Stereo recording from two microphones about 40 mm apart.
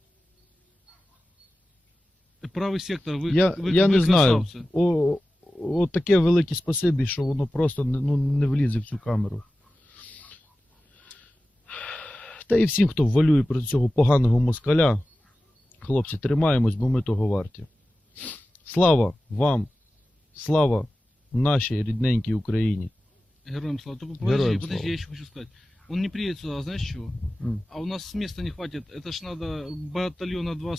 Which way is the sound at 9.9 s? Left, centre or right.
Left.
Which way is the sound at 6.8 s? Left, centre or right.
Centre.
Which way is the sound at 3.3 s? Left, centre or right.
Left.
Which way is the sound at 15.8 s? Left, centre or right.
Left.